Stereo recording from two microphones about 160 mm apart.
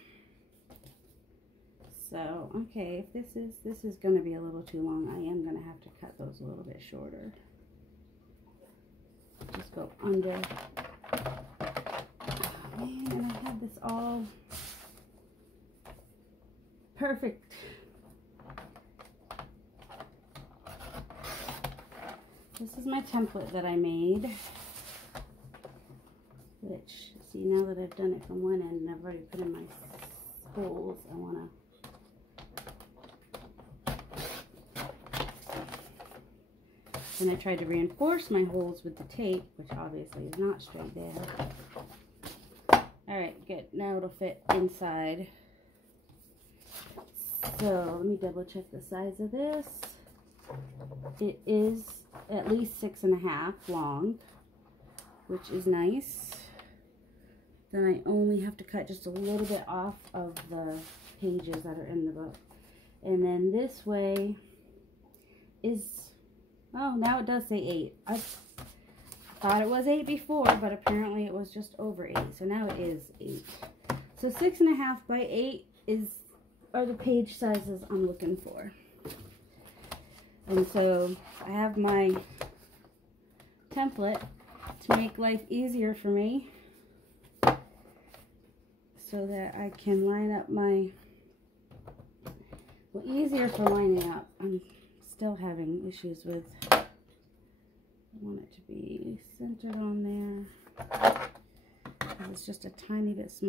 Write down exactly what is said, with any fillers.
So, okay, if this is, this is going to be a little too long, I am going to have to cut those a little bit shorter. Just go under. Oh, man, and I had this all perfect. This is my template that I made, which, see, now that I've done it from one end and I've already put in my holes, I want to and I tried to reinforce my holes with the tape, which obviously is not straight there. Alright, good. Now it'll fit inside. So, let me double check the size of this. It is at least six and a half long, which is nice. Then I only have to cut just a little bit off of the pages that are in the book. And then this way is... oh, now it does say eight. I thought it was eight before, but apparently it was just over eight. So now it is eight. So six and a half by eight is are the page sizes I'm looking for. And so I have my template to make life easier for me, so that I can line up my, well, easier for lining up. I'm still having issues with, I want it to be centered on there, because it's just a tiny bit small.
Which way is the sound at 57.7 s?
90° right.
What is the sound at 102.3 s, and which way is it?
Speech, 40° right (ahead or behind).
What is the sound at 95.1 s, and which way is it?
Speech, 40° right (ahead or behind).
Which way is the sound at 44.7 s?
45° right (ahead or behind).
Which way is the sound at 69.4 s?
40° right (ahead or behind).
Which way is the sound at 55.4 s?
40° right (ahead or behind).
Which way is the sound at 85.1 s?
45° right (ahead or behind).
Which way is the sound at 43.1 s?
40° right (ahead or behind).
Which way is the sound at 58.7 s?
50° right (ahead or behind).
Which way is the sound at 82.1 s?
Centre (ahead or behind).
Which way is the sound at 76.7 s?
20° right (ahead or behind).